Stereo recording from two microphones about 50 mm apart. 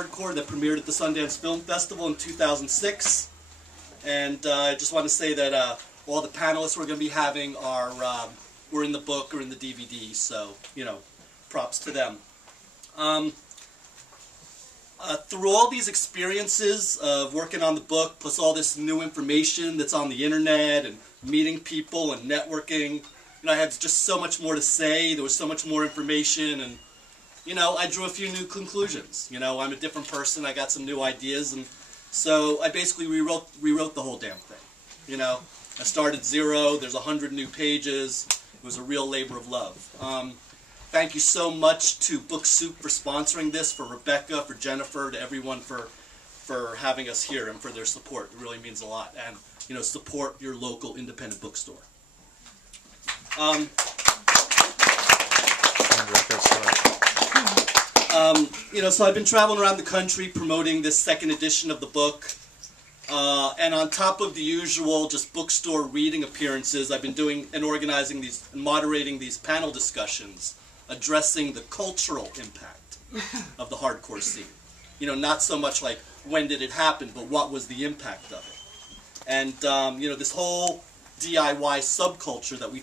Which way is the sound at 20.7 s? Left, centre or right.
Centre.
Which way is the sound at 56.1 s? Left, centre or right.
Left.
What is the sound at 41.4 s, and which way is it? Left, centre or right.
Speech, centre.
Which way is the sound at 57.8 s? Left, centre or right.
Left.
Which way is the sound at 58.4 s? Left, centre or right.
Centre.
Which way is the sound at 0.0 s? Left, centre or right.
Centre.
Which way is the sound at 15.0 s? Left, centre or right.
Centre.